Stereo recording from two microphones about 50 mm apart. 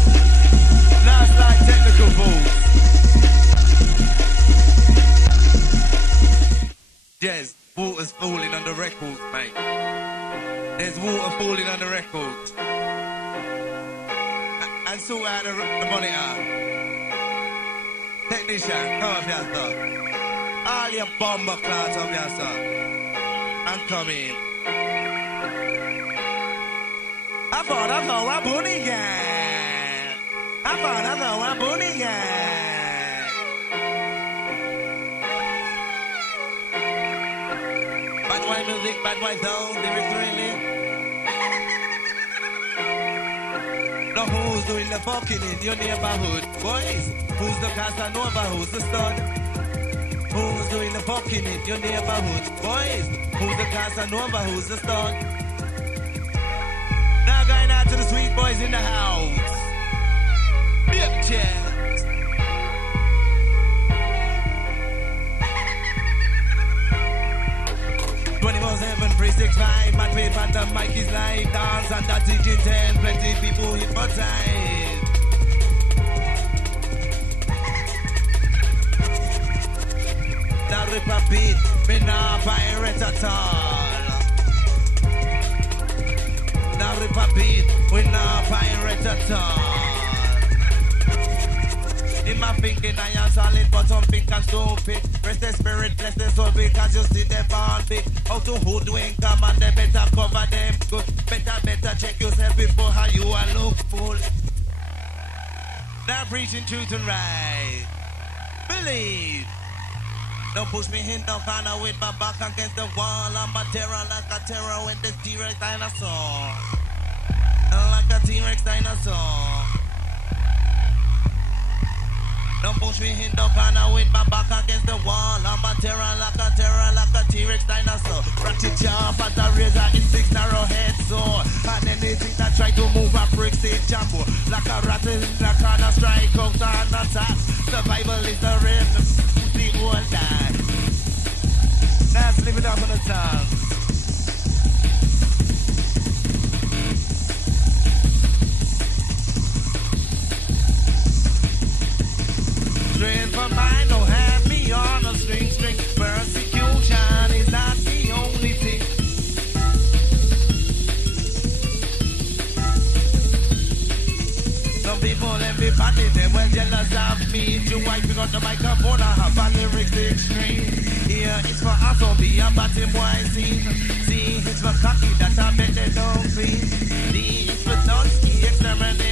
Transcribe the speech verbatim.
Nice like technical balls. Yes, water's falling on the records, mate. There's water falling on the records. And sort out the, the monitor. Technician, come up here, sir. All your bomber class up here, sir. And come in. I thought I thought I bunny gang. I thought I thought I bunny gang. Bad boy music, bad boy sound, lyrics really. Now who's doing the fucking in your neighborhood, boys? Who's the Casanova? Who's the stud? Who's doing the fucking in your neighborhood, boys? Who's the Casanova? Who's the stud? Now going out to the sweet boys in the house. Big chest. twenty-four seven, three sixty-five, man play phantom, Mike is live, dance and that D J ten, plenty people hit for time. Now rip a beat, me nah pirate at all. Now rip a beat, we nah pirate at all. In my thinking I am solid, but some think I'm stupid. Rest the spirit, bless the soul, because you see them all big. How to hoodwink them and they better cover them good. Better, better check yourself before how you are look fool. Now preaching truth and right. Believe. Don't push me in no corner with my back against the wall. I'm a terror like a terror when the T-Rex dinosaur. Like a T-Rex dinosaur. Don't push me in no corner with my back against the wall. I'm a terror like a terror like a T-Rex dinosaur. Ratchet sharp as a razor in six narrow head saw. And anything that try to move a brick stage jumbo. Like a rat in the corner strike out and attack. Survival is the rhythm. The old die. Now slip it up on the tongue. Straight from mine, don't have me on a string string. Persecution is not the only thing. Some people, everybody, they were jealous of me. You wife, you got the microphone, I have a lyrics extreme. Here it's for us, so be a bottom boy scene. See, it's for cocky that I bet they don't feel. D is for Donsky, exterminate.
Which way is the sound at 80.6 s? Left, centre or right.
Left.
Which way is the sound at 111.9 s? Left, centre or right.
Left.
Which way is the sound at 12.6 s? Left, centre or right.
Left.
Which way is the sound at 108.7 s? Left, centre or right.
Left.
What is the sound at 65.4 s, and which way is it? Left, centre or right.
Music, left.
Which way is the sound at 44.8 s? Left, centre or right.
Left.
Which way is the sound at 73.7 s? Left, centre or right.
Left.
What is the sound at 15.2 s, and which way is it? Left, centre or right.
Music, left.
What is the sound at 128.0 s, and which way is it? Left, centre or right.
Music, left.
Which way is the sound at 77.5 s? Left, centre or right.
Left.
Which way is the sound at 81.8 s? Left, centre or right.
Left.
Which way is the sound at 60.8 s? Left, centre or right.
Left.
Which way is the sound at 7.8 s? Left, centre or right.
Left.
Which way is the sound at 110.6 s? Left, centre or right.
Left.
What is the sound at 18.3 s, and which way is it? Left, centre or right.
Speech, left.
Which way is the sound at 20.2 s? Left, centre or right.
Left.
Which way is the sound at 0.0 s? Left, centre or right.
Left.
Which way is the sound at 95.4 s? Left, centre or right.
Left.